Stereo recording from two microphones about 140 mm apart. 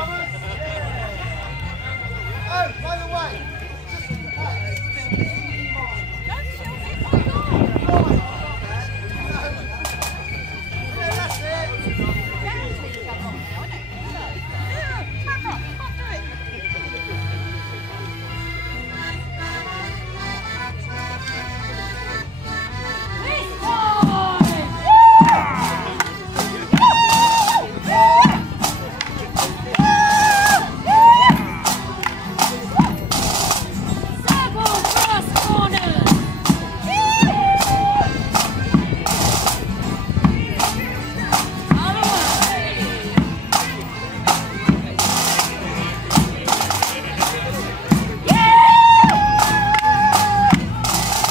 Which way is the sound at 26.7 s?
25° right (ahead or behind).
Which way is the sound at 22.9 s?
20° right (ahead or behind).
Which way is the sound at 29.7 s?
20° right (ahead or behind).